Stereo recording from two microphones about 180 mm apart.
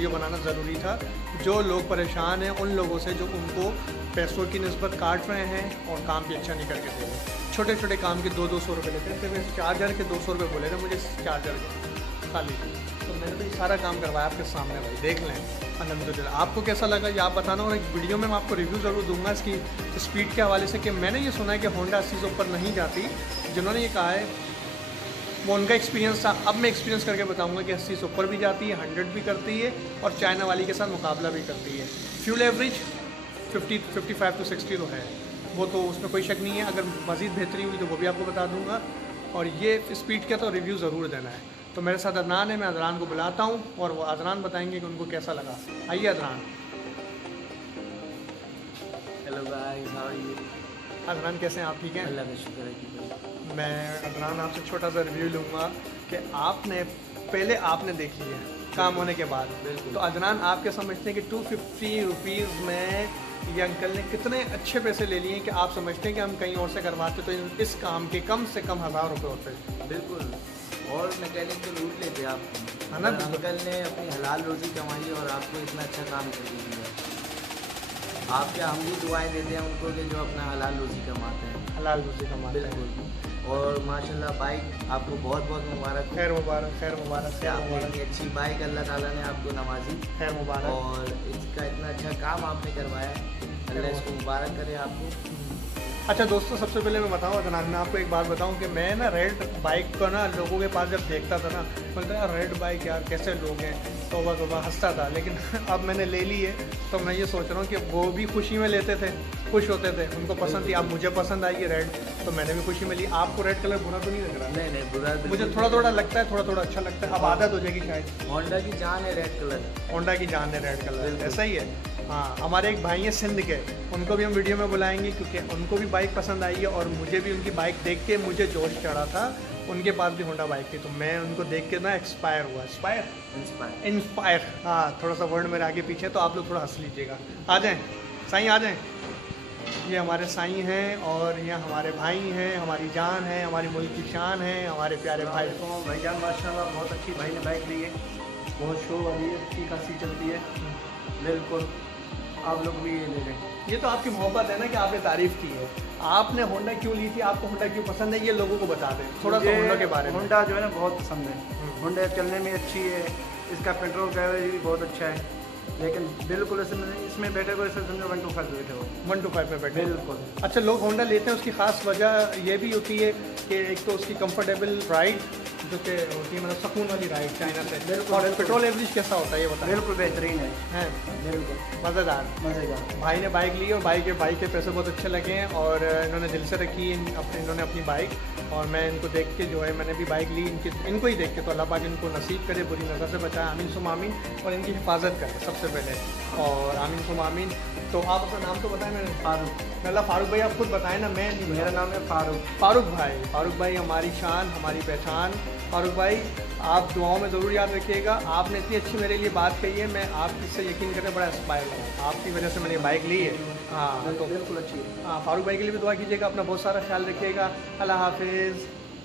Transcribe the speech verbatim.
Video बनाना ज़रूरी था। जो लोग परेशान हैं उन लोगों से जो उनको पैसों की निस्बत काट रहे हैं और काम भी अच्छा नहीं करके दे रहे। छोटे छोटे काम के दो दो सौ रुपये लेते थे। चार्जर के दो सौ रुपये बोले थे मुझे चार्जर के खाली, तो मैंने तो ये सारा काम करवाया आपके सामने भाई, देख लें अल्हम्दुलिल्लाह। आपको कैसा लगा ये आप बताना, और एक वीडियो में मैं आपको रिव्यू ज़रूर दूंगा इसकी स्पीड के हवाले से, कि मैंने ये सुना है कि होंडा अस्सी से ऊपर नहीं जाती। जिन्होंने ये कहा है वो उनका एक्सपीरियंस था। अब मैं एक्सपीरियंस करके बताऊंगा कि अस्सी से ऊपर भी जाती है, हंड्रेड भी करती है और चाइना वाली के साथ मुकाबला भी करती है। Fuel average fifty fifty five to sixty तो है, वो तो उसमें कोई शक नहीं है। अगर मज़ीद बेहतरी हुई तो वो भी आपको बता दूंगा, और ये स्पीड का तो रिव्यू ज़रूर देना है। तो मेरे साथ अदनान है, मैं अदनान को बुलाता हूँ और वो अदनान बताएंगे कि उनको कैसा लगा। आइए Adnan. Hello guys, how are you? Adnan कैसे हैं आप? ठीक हैं, अल्लाह का शुक्र है। मैं अदनान आपसे छोटा सा रिव्यू लूँगा कि आपने पहले आपने देखी है काम होने के बाद, तो अदनान आप क्या समझते हैं कि टू फिफ्टी रुपीज़ में ये अंकल ने कितने अच्छे पैसे ले लिए कि आप समझते हैं कि हम कहीं और से करवाते तो इस काम के कम से कम हज़ार रुपये होते? बिल्कुल, और मैकेनिक तो लूट लेते आप, है ना। अंकल ने अपनी हलाल रोज़ी कमाई और आपको इतना अच्छा काम कर दिया। आप क्या, हम भी दुआएं देते हैं उनको कि जो अपना हलाल रोज़ी कमाते हैं, हलाल रोज़ी कमाते हैं। बिल्कुल, और माशाल्लाह बाइक आपको बहुत बहुत मुबारक, खैर मुबारक, खैर मुबारक से आपने इतनी अच्छी बाइक अल्लाह ताला ने आपको नवाजी, खैर मुबारक। और इसका इतना अच्छा काम आपने करवाया, अल्लाह इसको मुबारक करे आपको। अच्छा दोस्तों, सबसे पहले मैं बताऊँ अदनान, मैं आपको एक बात बताऊँ कि मैं ना रेड बाइक को ना लोगों के पास जब देखता था ना, बोलता यार रेड बाइक यार कैसे लोग हैं, तौबा तौबा हंसता था। लेकिन अब मैंने ले ली है तो मैं ये सोच रहा हूँ कि वो भी खुशी में लेते थे, खुश होते थे, उनको पसंद थी। अब मुझे पसंद आई है रेड, तो मैंने भी खुशी में ली। आपको रेड कलर बुरा तो नहीं लग रहा? नहीं नहीं बुरा, मुझे थोड़ा थोड़ा लगता है, थोड़ा थोड़ा अच्छा लगता है। अब आदत हो जाएगी शायद। होंडा की जान है रेड कलर, होंडा की जान है रेड कलर, ऐसा ही है। हाँ, हमारे एक भाई हैं सिंध के, उनको भी हम वीडियो में बुलाएंगे क्योंकि उनको भी बाइक पसंद आई है और मुझे भी उनकी बाइक देख के मुझे जोश चढ़ा था। उनके पास भी होंडा बाइक थी, तो मैं उनको देख के ना एक्सपायर हुआ, एक्सपायर इंस्पायर इंस्पायर हाँ, थोड़ा सा वर्ड मेरे आगे पीछे, तो आप लोग थोड़ा हंस लीजिएगा। आ जाएँ साईं, आ जाएँ। ये हमारे साईं हैं और ये हमारे भाई हैं, हमारी जान है, हमारी मुल्क की शान है, हमारे प्यारे भाई। तो भाईजान माशाल्लाह बहुत अच्छी भाई ने बाइक ली है, बहुत शो वाली है, अच्छी खासी चलती है। बिल्कुल, आप लोग भी ये ले लें। ये तो आपकी मोहब्बत है ना कि आपने तारीफ़ की है। आपने होंडा क्यों ली थी, आपको होंडा क्यों पसंद है, ये लोगों को बता दें थोड़ा सा होंडा के बारे में। होंडा जो है ना बहुत पसंद है, होंडा चलने में अच्छी है, इसका पेट्रोल का एवरेज भी बहुत अच्छा है। लेकिन बिल्कुल ऐसे इसमें बैठे को ऐसे समझो वन टू फाइव बैठे हो, वन टू फाइव में बैठे। बिल्कुल। अच्छा, लोग होंडा लेते हैं उसकी ख़ास वजह ये भी होती है कि एक तो उसकी कंफर्टेबल राइड जो कि होती है, मतलब सुकून वाली राइड चाइना से। बिल्कुल। और पेट्रोल एवरेज कैसा होता है ये बताएं? बिल्कुल बेहतरीन है, हैं बिल्कुल मज़ेदार मज़ेदार। भाई ने बाइक ली और बाइक के बाइक के पैसे बहुत अच्छे लगे हैं और इन्होंने दिल से रखी है अपने इन्होंने अपनी बाइक। और मैं इनको देख के जो है मैंने भी बाइक ली, इनकी इनको ही देख के, तो अल्लाह पाक इनको नसीब करे, बुरी नज़र से बचाए, आमीन सुम आमीन, और इनकी हिफाजत करे सबसे पहले, और आमीन सुम आमीन। तो आप अपना नाम तो बताएं। मेरे फारूक, अल्लाह फारूक भाई आप खुद बताएं ना। मैं मेरा नाम है फारूक, फारूक भाई। फारूक भाई हमारी शान, हमारी पहचान। फारूक भाई आप दुआओं में ज़रूर याद रखिएगा। आपने इतनी अच्छी मेरे लिए बात कही है, मैं आप इससे यकीन करने बड़ा इंस्पायर हूँ, आपकी वजह से मैंने बाइक ली है। हाँ तो बिल्कुल अच्छी है। हाँ, फारूक भाई के लिए भी दुआ कीजिएगा, अपना बहुत सारा ख्याल रखिएगा। अल्लाह हाफिज़।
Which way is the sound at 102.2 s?
10° right (ahead or behind).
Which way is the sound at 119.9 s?
5° right (ahead or behind).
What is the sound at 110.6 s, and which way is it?
Speech, 5° right (ahead or behind).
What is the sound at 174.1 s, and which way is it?
Speech, 15° right (ahead or behind).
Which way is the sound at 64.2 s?
10° right (ahead or behind).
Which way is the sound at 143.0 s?
10° right (ahead or behind).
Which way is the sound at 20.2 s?
5° right (ahead or behind).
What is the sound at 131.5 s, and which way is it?
A man's voice, 5° right (ahead or behind).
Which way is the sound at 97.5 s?
10° right (ahead or behind).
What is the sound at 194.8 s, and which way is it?
Speech, 10° right (ahead or behind).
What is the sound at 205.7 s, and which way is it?
Speech, 15° right (ahead or behind).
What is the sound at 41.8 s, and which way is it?
Speech, 5° right (ahead or behind).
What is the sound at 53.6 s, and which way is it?
Speech, 10° right (ahead or behind).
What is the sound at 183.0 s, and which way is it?
Speech, 15° right (ahead or behind).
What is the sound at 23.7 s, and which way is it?
Speech, 5° right (ahead or behind).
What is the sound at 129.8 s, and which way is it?
Speech, 5° right (ahead or behind).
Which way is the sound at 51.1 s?
15° right (ahead or behind).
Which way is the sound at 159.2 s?
15° right (ahead or behind).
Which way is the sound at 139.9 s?
5° right (ahead or behind).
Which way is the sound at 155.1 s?
15° right (ahead or behind).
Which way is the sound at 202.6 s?
15° right (ahead or behind).